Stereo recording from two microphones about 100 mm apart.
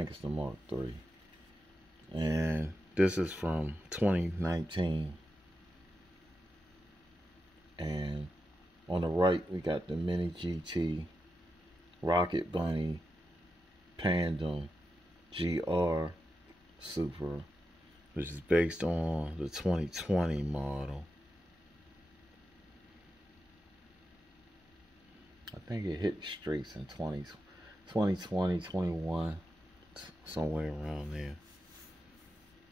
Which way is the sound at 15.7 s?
35° right (ahead or behind).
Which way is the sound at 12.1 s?
50° right (ahead or behind).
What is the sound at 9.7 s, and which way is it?
Speech, 50° right (ahead or behind).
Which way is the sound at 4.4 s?
30° right (ahead or behind).